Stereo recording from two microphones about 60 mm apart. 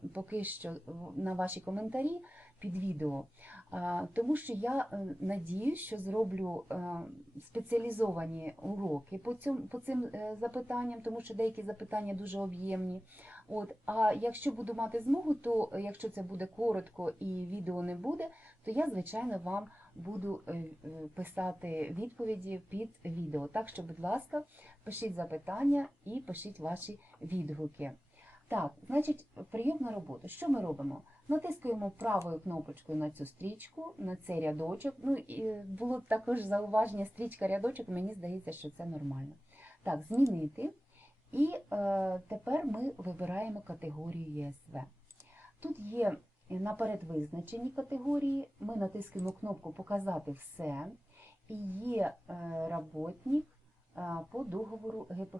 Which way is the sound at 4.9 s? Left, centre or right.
Centre.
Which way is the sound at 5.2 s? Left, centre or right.
Right.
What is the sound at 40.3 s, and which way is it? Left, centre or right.
A woman's voice, right.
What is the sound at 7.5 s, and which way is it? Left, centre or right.
Speech, right.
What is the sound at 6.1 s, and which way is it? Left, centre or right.
Speech, centre.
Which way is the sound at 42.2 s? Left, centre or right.
Right.